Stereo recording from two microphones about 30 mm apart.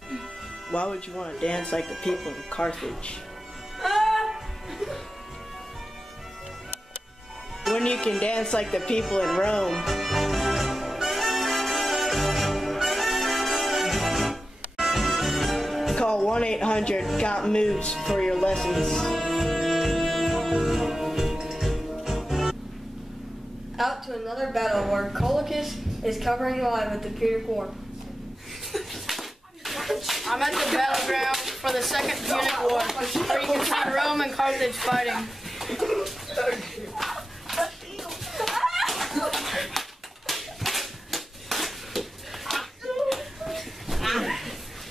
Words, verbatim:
Why would you want to dance like the people in Carthage? When you can dance like the people in Rome. Call one eight hundred got moves for your lessons. Out to another battle where Colicus is covering the line with the Punic War. I'm at the battleground for the Second Punic War, where you can see Rome and Carthage fighting.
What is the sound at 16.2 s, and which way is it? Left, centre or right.
A man's voice, left.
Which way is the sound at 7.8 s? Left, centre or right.
Left.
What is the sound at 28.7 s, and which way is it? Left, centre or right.
Slap, centre.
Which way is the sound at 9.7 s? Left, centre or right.
Centre.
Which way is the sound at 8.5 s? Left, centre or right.
Left.